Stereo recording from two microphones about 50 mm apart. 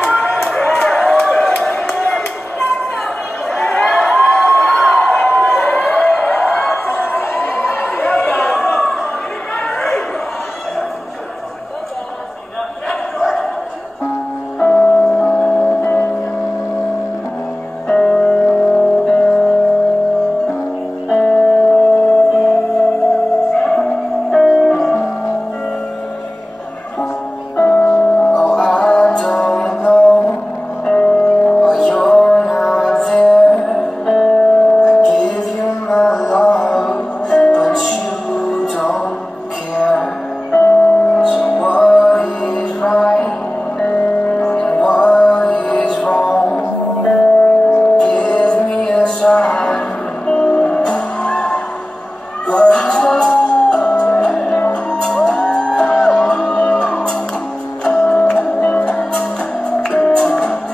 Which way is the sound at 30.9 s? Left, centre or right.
Left.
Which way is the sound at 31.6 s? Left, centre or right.
Centre.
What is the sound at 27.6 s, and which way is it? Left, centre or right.
Music, left.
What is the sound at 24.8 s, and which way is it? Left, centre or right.
Music, centre.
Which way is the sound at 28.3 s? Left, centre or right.
Centre.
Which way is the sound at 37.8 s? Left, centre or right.
Centre.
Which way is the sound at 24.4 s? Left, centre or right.
Centre.